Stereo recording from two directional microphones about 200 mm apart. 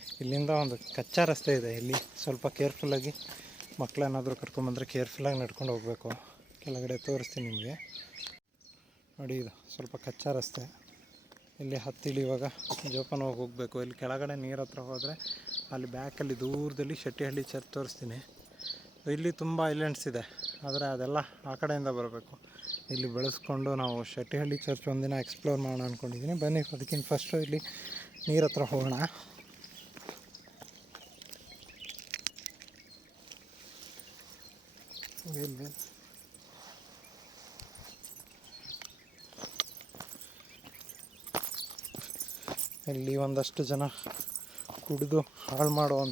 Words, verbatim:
ಇಲ್ಲಿಂದ ಒಂದು ಕಚ್ಚಾ ರಸ್ತೆ ಇದೆ. ಇಲ್ಲಿ ಸ್ವಲ್ಪ ಕೇರ್ಫುಲ್ಲಾಗಿ ಮಕ್ಕಳೇನಾದರೂ ಕರ್ಕೊಂಬಂದರೆ ಕೇರ್ಫುಲ್ಲಾಗಿ ನಡ್ಕೊಂಡು ಹೋಗಬೇಕು. ಕೆಳಗಡೆ ತೋರಿಸ್ತೀನಿ ನಿಮಗೆ ನೋಡಿ. ಇದು ಸ್ವಲ್ಪ ಕಚ್ಚಾ ರಸ್ತೆ. ಇಲ್ಲಿ ಹತ್ತಿಳಿ ಇವಾಗ ಜೋಪಾನ ಹೋಗಿ ಹೋಗಬೇಕು. ಇಲ್ಲಿ ಕೆಳಗಡೆ ನೀರು ಹತ್ರ ಹೋದರೆ ಅಲ್ಲಿ ಬ್ಯಾಕಲ್ಲಿ ದೂರದಲ್ಲಿ ಶೆಟ್ಟಿಹಳ್ಳಿ ಚರ್ಚ್ ತೋರಿಸ್ತೀನಿ. ಇಲ್ಲಿ ತುಂಬ ಐಲ್ಯಾಂಡ್ಸ್ ಇದೆ, ಆದರೆ ಅದೆಲ್ಲ ಆ ಕಡೆಯಿಂದ ಬರಬೇಕು. ಇಲ್ಲಿ ಬೆಳೆಸ್ಕೊಂಡು ನಾವು ಶೆಟ್ಟಿಹಳ್ಳಿ ಚರ್ಚ್ ಒಂದಿನ ಎಕ್ಸ್ಪ್ಲೋರ್ ಮಾಡೋಣ ಅಂದ್ಕೊಂಡಿದ್ದೀನಿ. ಬನ್ನಿ, ಅದಕ್ಕಿಂತ ಫಸ್ಟು ಇಲ್ಲಿ ನೀರು ಹತ್ರ ಹೋಗೋಣ. ಇಲ್ಲಿ ಇಲ್ಲಿ ಒಂದಷ್ಟು ಜನ ಕುಡಿದು ಹಾಳು ಮಾಡುವಂಥ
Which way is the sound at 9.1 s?
5° right (ahead or behind).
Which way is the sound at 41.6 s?
30° right (ahead or behind).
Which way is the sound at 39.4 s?
25° right (ahead or behind).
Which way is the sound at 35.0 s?
20° right (ahead or behind).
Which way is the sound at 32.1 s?
50° right (ahead or behind).